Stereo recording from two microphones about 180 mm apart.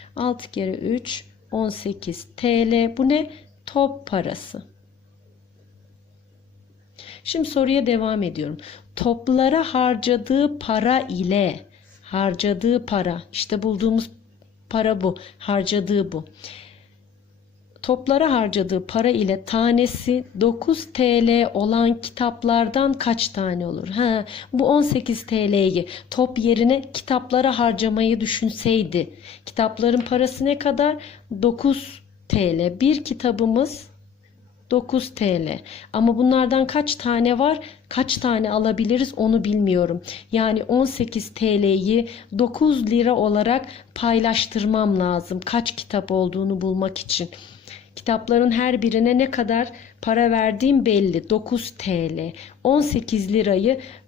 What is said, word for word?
altı kere üç on sekiz T L. Bu ne? Top parası. Şimdi soruya devam ediyorum. Toplara harcadığı para ile harcadığı para, işte bulduğumuz para bu, harcadığı bu. Toplara harcadığı para ile tanesi dokuz T L olan kitaplardan kaç tane olur? Ha, bu on sekiz T L'yi top yerine kitaplara harcamayı düşünseydi. Kitapların parası ne kadar? dokuz T L. Bir kitabımız dokuz T L. Ama bunlardan kaç tane var? Kaç tane alabiliriz onu bilmiyorum. Yani on sekiz T L'yi dokuz lira olarak paylaştırmam lazım. Kaç kitap olduğunu bulmak için. Kitapların her birine ne kadar para verdiğim belli. dokuz T L. on sekiz lirayı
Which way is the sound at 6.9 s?
30° left (ahead or behind).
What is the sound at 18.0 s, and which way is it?
A woman's voice, 35° left (ahead or behind).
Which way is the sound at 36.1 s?
30° left (ahead or behind).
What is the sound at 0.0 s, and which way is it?
Speech, 30° left (ahead or behind).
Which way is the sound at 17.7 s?
30° left (ahead or behind).